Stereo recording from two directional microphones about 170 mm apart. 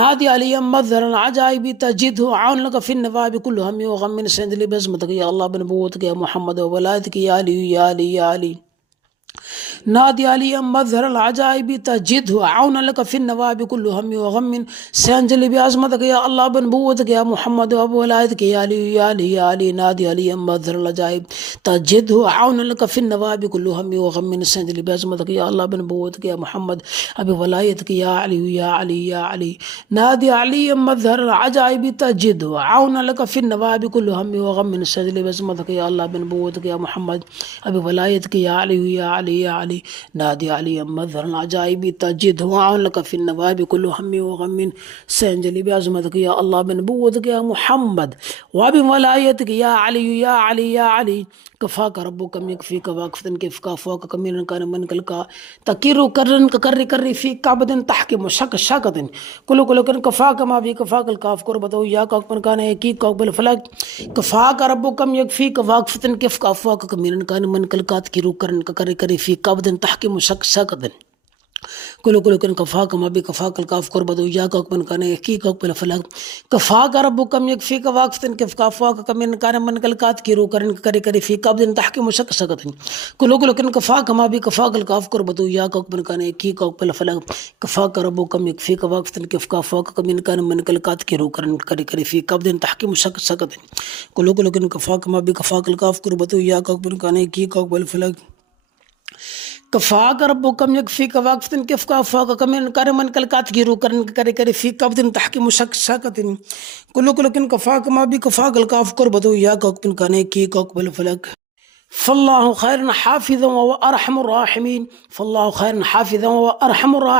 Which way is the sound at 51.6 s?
30° right (ahead or behind).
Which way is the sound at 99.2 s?
35° right (ahead or behind).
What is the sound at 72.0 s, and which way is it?
Speech, 35° right (ahead or behind).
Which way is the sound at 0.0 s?
30° right (ahead or behind).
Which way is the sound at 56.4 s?
40° right (ahead or behind).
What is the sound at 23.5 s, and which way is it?
A man's voice, 25° right (ahead or behind).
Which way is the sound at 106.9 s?
70° right (ahead or behind).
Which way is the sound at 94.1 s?
50° right (ahead or behind).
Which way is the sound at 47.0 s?
30° right (ahead or behind).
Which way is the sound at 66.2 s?
30° right (ahead or behind).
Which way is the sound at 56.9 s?
15° right (ahead or behind).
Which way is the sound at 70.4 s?
30° right (ahead or behind).